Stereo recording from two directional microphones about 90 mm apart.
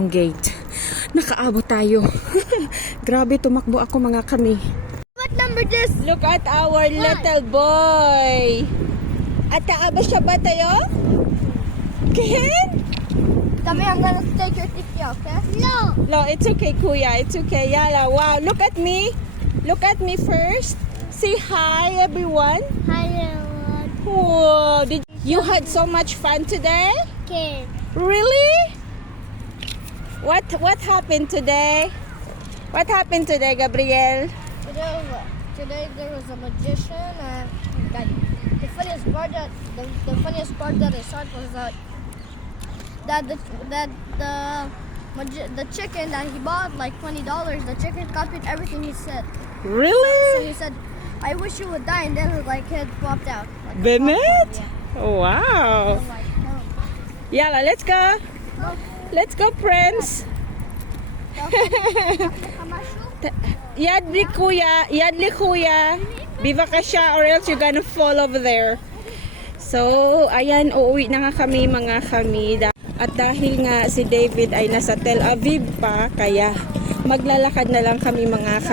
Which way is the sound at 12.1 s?
90° right.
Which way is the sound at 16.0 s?
85° right.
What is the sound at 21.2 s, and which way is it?
Speech, 70° right (ahead or behind).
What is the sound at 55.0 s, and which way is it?
Speech, 90° right.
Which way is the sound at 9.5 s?
90° right.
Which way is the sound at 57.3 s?
90° right.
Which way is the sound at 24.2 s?
75° right (ahead or behind).